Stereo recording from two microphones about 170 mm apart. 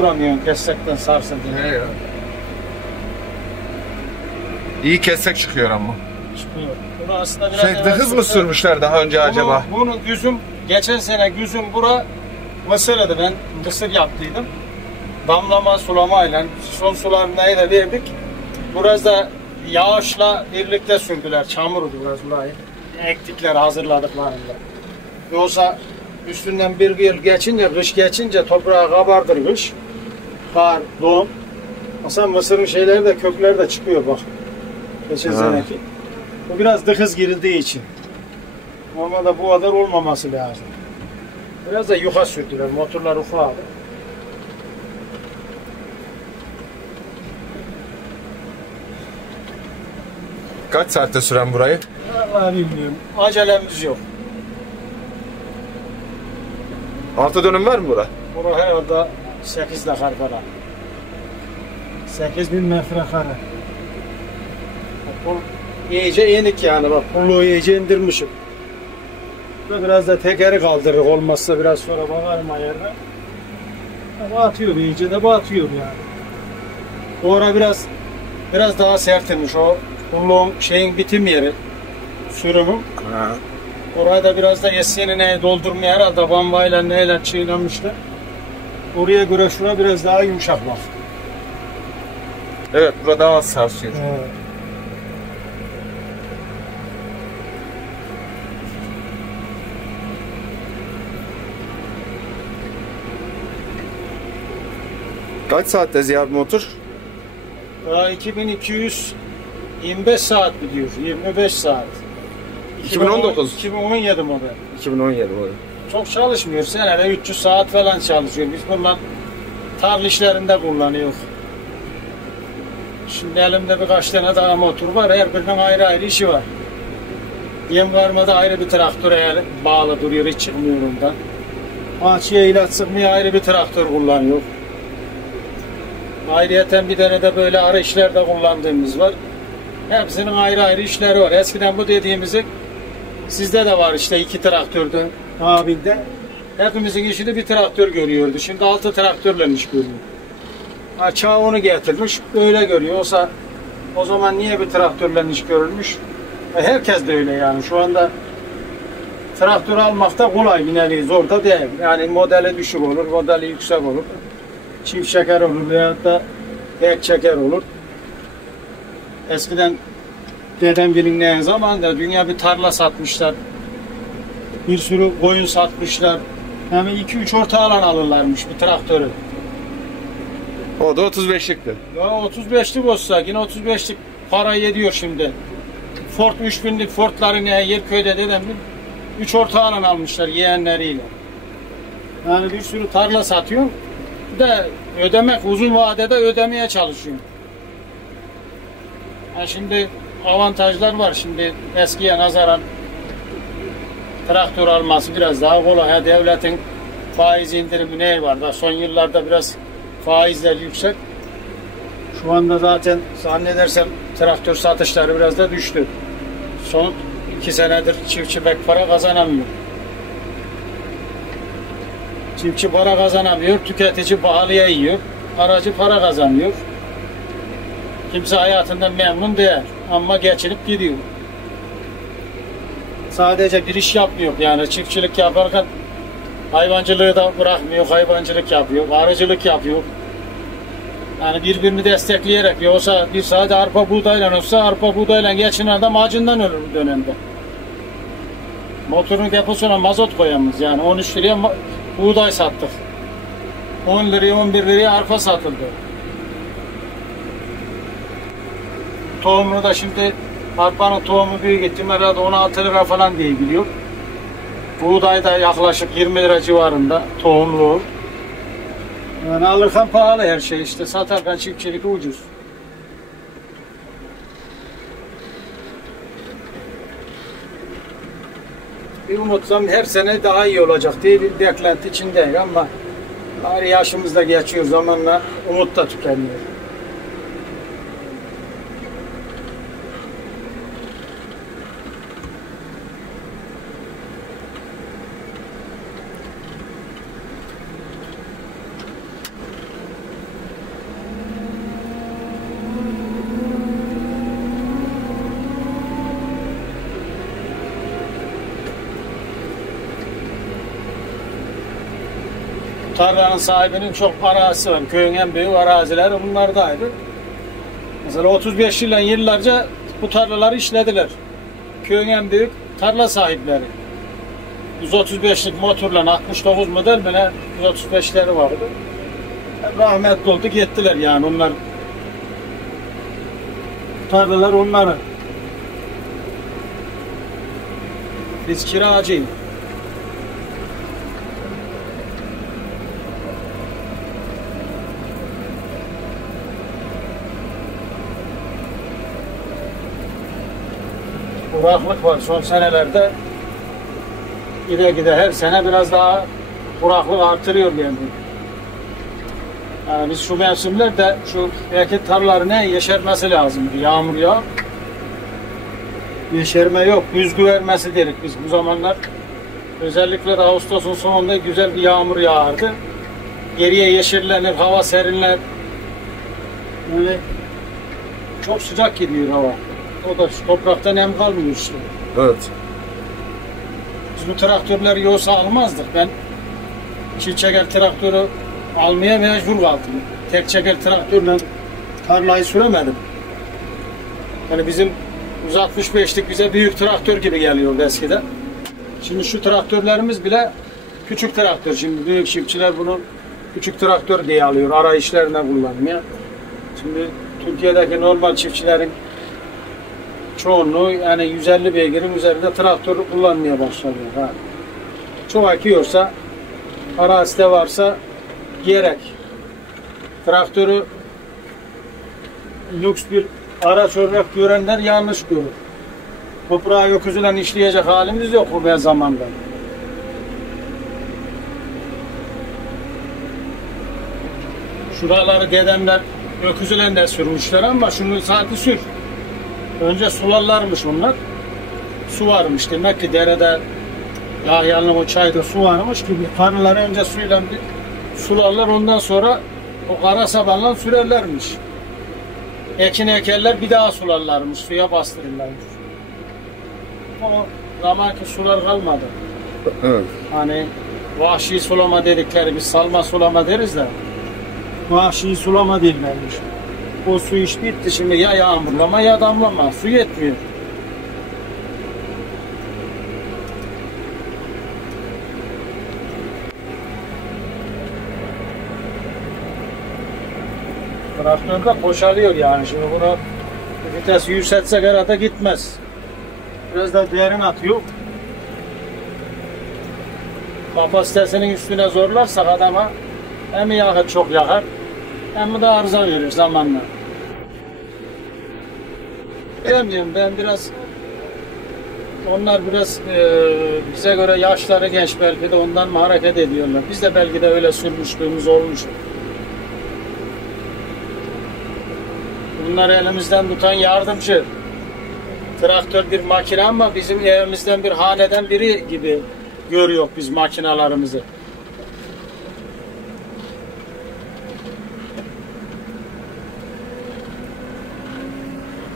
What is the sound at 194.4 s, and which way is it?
Speech, 55° left (ahead or behind).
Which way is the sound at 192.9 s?
65° left (ahead or behind).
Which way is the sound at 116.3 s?
65° left (ahead or behind).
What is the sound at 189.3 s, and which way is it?
Speech, 50° left (ahead or behind).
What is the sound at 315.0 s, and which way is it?
A man's voice, 50° left (ahead or behind).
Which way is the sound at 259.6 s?
30° right (ahead or behind).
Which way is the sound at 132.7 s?
65° left (ahead or behind).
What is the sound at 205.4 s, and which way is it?
Speech, 55° left (ahead or behind).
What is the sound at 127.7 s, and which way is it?
A man's voice, 65° left (ahead or behind).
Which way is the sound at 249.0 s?
50° left (ahead or behind).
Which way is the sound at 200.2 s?
55° left (ahead or behind).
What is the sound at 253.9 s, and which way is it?
Speech, 80° left.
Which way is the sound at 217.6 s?
65° left (ahead or behind).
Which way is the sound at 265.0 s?
20° right (ahead or behind).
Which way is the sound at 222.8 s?
55° left (ahead or behind).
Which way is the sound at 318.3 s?
50° left (ahead or behind).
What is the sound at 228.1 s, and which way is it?
A man's voice, 45° left (ahead or behind).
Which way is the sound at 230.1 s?
50° left (ahead or behind).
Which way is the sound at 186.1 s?
50° left (ahead or behind).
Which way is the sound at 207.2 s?
50° left (ahead or behind).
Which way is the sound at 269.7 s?
15° left (ahead or behind).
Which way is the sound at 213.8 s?
75° left (ahead or behind).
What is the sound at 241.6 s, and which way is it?
Speech, 40° left (ahead or behind).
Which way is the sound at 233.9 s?
40° left (ahead or behind).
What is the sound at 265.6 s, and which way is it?
A man's voice, centre (ahead or behind).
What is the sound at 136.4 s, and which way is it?
A man's voice, 60° left (ahead or behind).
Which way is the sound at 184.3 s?
45° left (ahead or behind).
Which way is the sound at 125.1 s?
55° left (ahead or behind).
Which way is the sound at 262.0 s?
20° right (ahead or behind).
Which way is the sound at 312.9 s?
55° left (ahead or behind).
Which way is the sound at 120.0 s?
60° left (ahead or behind).